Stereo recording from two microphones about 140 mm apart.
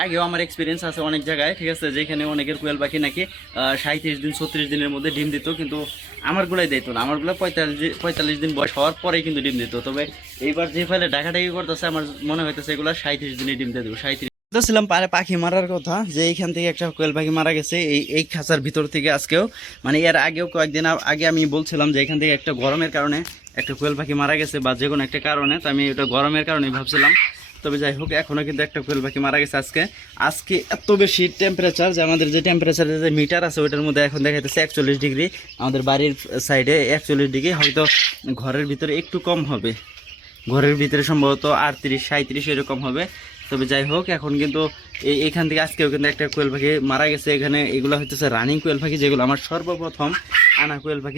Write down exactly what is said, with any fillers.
আগেও আমার এক্সপিরিয়েন্স আছে অনেক জায়গায়, ঠিক আছে, যেখানে অনেকের কোয়েল পাখি নাকি সাঁত্রিশ দিন ছত্রিশ দিনের মধ্যে ডিম দিত, কিন্তু আমারগুলোই দিত না। আমারগুলো পঁয়তাল্লিশ পঁয়তাল্লিশ দিন বয়স হওয়ার পরেই কিন্তু ডিম দিত। তবে এইবার যে ফেলে ডাকাডাকি করতেছে আমার মনে হইতেছে এগুলো সাঁত্রিশ দিনে ডিম দিয়ে দেবো। সাঁত্রিশ ছিলাম পারে পাখি মারার কথা, যে এইখান থেকে একটা কোয়েল পাখি মারা গেছে এই এই খাঁচার ভিতর থেকে আজকেও, মানে এর আগেও কয়েকদিন আগে আমি বলছিলাম যে এখান থেকে একটা গরমের কারণে একটা কোয়েল পাখি মারা গেছে বা যে কোনো একটা কারণে, তো আমি ওটা গরমের কারণে ভাবছিলাম। তবে যাই হোক এখনও কিন্তু একটা কোয়েল পাখি মারা গেছে আজকে। আজকে এত বেশি টেম্পারেচার যে আমাদের যে টেম্পারেচারের যে মিটার আছে ওইটার মধ্যে এখন দেখা যাচ্ছে একচল্লিশ ডিগ্রি, আমাদের বাড়ির সাইডে একচল্লিশ ডিগ্রি, হয়তো ঘরের ভিতরে একটু কম হবে, ঘরের ভিতরে সম্ভবত আটত্রিশ সাঁত্রিশ এরকম হবে। তবে যাই হোক এখন কিন্তু এই এখান থেকে আজকেও কিন্তু একটা কোয়েল পাখি মারা গেছে। এখানে এগুলো হচ্ছে রানিং কোয়েল পাখি, যেগুলো আমার সর্বপ্রথম আনা কোয়েল পাখি।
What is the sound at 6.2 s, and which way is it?
Speech, 5° left (ahead or behind).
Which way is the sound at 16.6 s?
10° left (ahead or behind).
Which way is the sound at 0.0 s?
Centre (ahead or behind).